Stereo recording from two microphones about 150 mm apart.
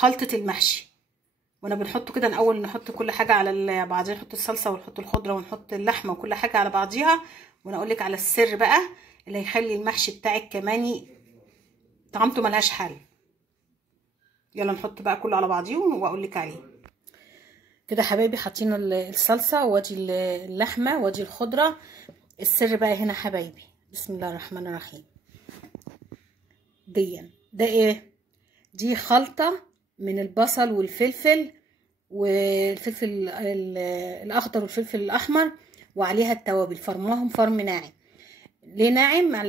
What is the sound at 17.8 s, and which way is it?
Speech, 20° right (ahead or behind).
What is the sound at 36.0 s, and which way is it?
Speech, 25° right (ahead or behind).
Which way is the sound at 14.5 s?
15° right (ahead or behind).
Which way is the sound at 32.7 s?
25° right (ahead or behind).